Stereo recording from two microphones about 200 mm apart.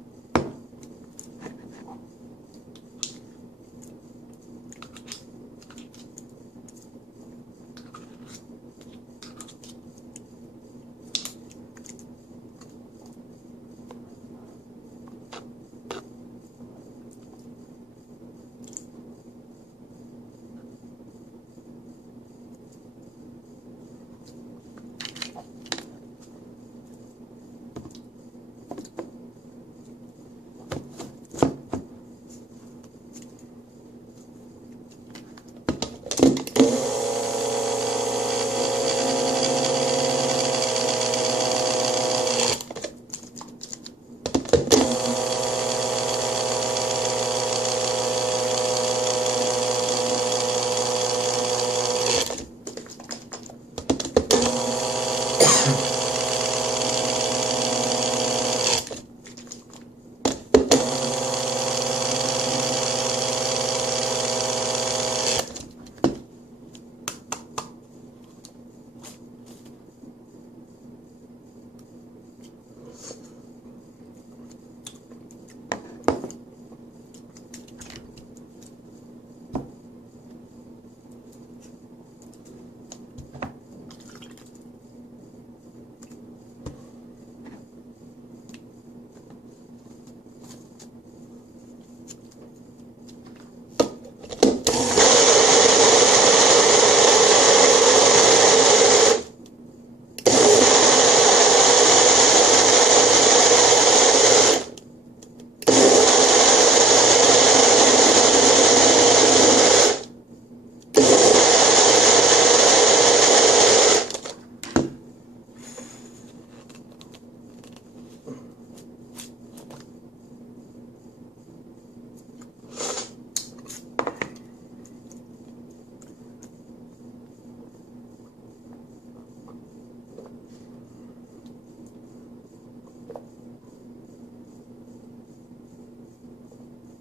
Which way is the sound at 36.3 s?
Centre (ahead or behind).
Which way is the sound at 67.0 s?
5° left (ahead or behind).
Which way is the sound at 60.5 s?
Centre (ahead or behind).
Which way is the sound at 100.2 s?
Centre (ahead or behind).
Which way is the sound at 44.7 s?
Centre (ahead or behind).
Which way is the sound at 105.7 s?
Centre (ahead or behind).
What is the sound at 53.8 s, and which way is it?
Computer keyboard, centre (ahead or behind).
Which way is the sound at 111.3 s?
Centre (ahead or behind).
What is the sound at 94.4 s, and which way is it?
Blender, centre (ahead or behind).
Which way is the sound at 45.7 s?
Centre (ahead or behind).